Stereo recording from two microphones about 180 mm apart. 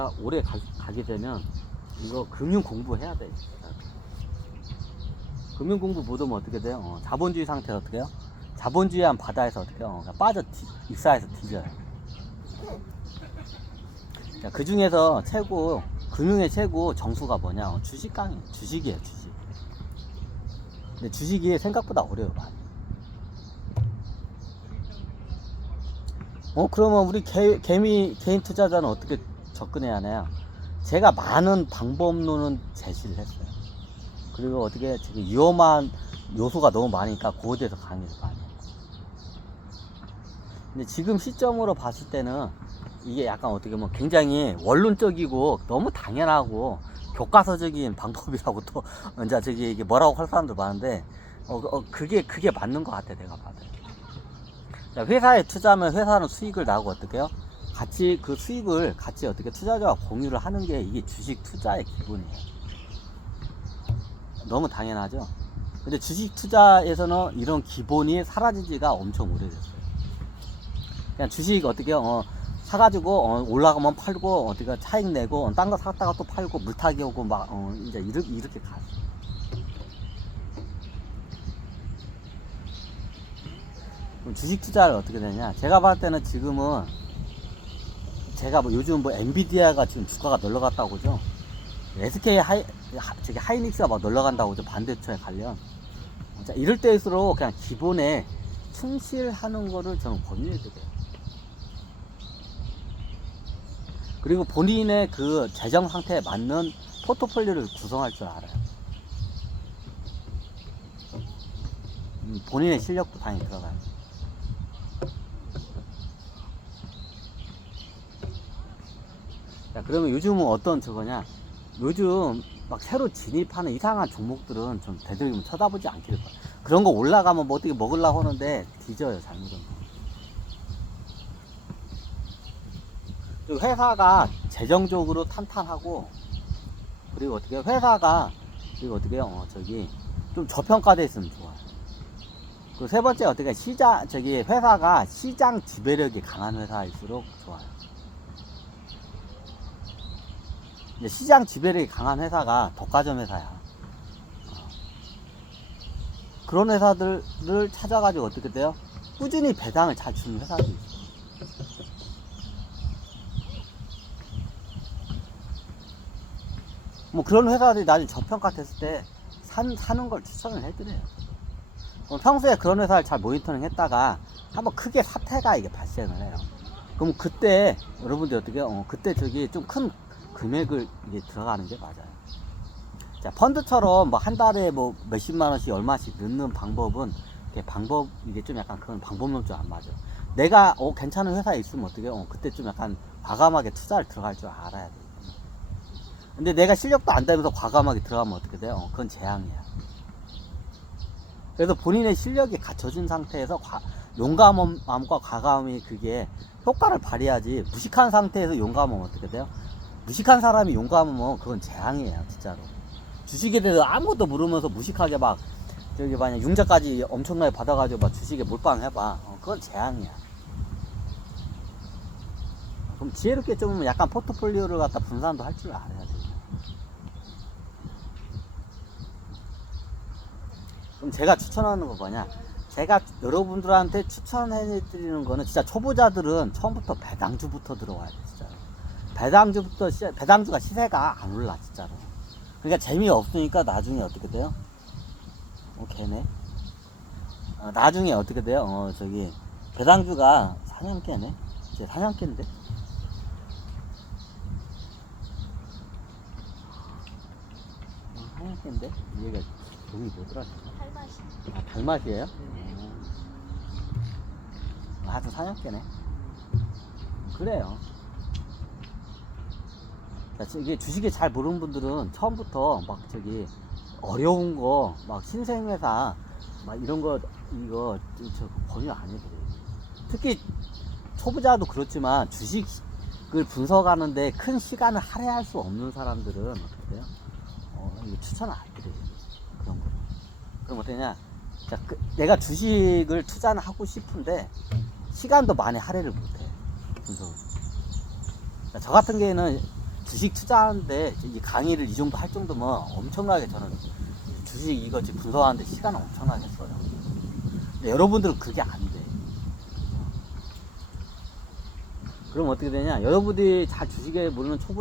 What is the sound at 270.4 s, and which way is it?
Speech, 20° left (ahead or behind).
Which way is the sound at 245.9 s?
35° left (ahead or behind).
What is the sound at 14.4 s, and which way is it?
Speech, 20° left (ahead or behind).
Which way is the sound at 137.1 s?
20° left (ahead or behind).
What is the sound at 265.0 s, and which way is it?
Speech, 25° left (ahead or behind).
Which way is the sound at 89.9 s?
25° left (ahead or behind).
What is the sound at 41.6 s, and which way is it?
Speech, 35° left (ahead or behind).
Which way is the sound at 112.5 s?
20° left (ahead or behind).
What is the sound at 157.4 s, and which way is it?
Speech, 25° left (ahead or behind).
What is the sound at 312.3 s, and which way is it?
Speech, 20° left (ahead or behind).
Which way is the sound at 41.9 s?
20° left (ahead or behind).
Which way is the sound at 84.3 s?
20° left (ahead or behind).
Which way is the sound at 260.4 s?
25° left (ahead or behind).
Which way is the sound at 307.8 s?
20° left (ahead or behind).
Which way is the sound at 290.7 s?
25° left (ahead or behind).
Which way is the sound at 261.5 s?
10° left (ahead or behind).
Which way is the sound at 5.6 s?
25° left (ahead or behind).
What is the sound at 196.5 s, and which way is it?
Speech, 20° left (ahead or behind).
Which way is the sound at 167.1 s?
20° left (ahead or behind).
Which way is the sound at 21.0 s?
20° left (ahead or behind).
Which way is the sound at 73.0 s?
35° left (ahead or behind).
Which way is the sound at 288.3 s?
20° left (ahead or behind).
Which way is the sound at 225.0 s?
20° left (ahead or behind).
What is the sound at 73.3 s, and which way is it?
Speech, 20° left (ahead or behind).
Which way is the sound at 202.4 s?
25° left (ahead or behind).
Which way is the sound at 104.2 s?
20° left (ahead or behind).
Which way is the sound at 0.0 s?
25° left (ahead or behind).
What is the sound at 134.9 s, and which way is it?
Speech, 20° left (ahead or behind).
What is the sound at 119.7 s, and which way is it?
Speech, 20° left (ahead or behind).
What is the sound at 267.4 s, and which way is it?
Speech, 20° left (ahead or behind).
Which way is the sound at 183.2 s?
25° left (ahead or behind).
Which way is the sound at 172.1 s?
20° left (ahead or behind).